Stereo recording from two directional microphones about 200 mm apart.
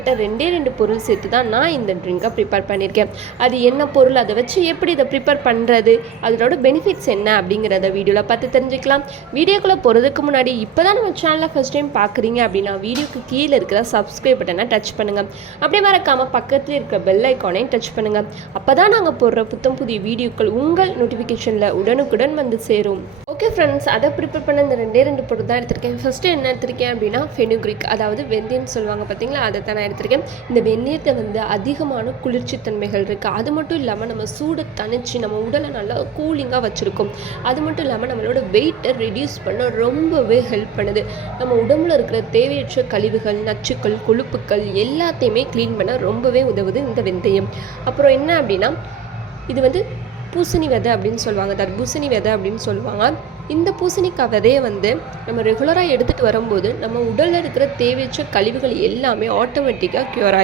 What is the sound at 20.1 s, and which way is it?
A woman's voice, 35° right (ahead or behind).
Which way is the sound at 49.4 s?
35° right (ahead or behind).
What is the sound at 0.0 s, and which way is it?
A woman's voice, 35° right (ahead or behind).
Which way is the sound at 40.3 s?
40° right (ahead or behind).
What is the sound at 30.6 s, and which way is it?
A woman's voice, 40° right (ahead or behind).